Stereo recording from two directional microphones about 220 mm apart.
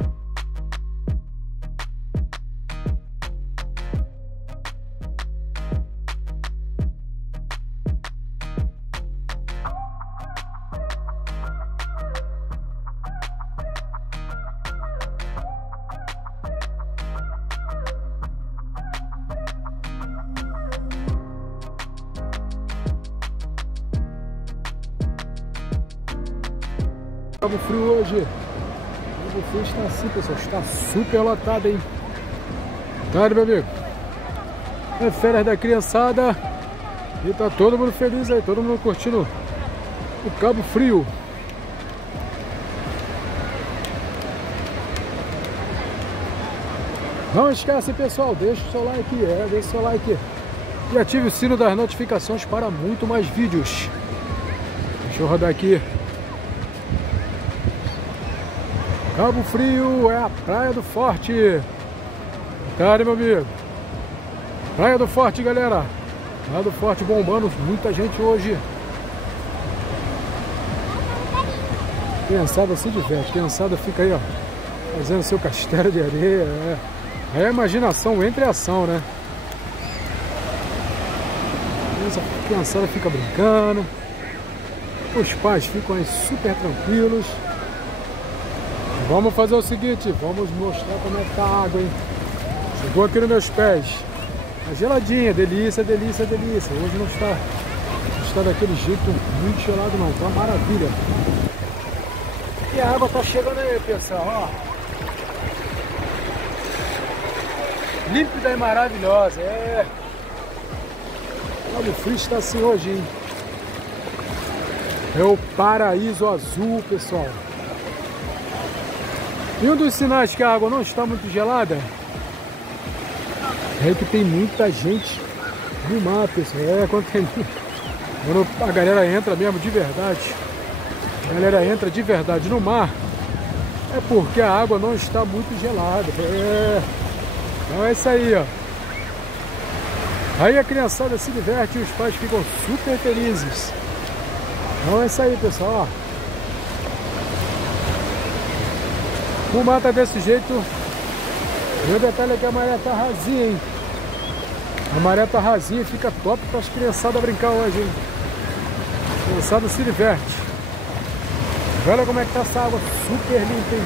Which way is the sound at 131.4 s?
10° right (ahead or behind).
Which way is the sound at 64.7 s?
5° right (ahead or behind).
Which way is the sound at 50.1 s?
15° right (ahead or behind).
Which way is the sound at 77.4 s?
Centre (ahead or behind).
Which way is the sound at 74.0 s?
10° right (ahead or behind).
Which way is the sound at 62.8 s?
5° right (ahead or behind).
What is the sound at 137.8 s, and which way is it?
Speech, 5° right (ahead or behind).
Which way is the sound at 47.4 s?
20° right (ahead or behind).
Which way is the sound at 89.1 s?
20° right (ahead or behind).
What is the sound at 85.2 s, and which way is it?
Speech, 10° right (ahead or behind).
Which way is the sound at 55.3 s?
5° right (ahead or behind).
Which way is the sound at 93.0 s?
15° right (ahead or behind).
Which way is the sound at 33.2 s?
Centre (ahead or behind).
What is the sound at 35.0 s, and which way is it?
Speech, 5° left (ahead or behind).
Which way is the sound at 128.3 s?
Centre (ahead or behind).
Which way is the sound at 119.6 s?
15° right (ahead or behind).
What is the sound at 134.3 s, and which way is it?
Speech, 5° right (ahead or behind).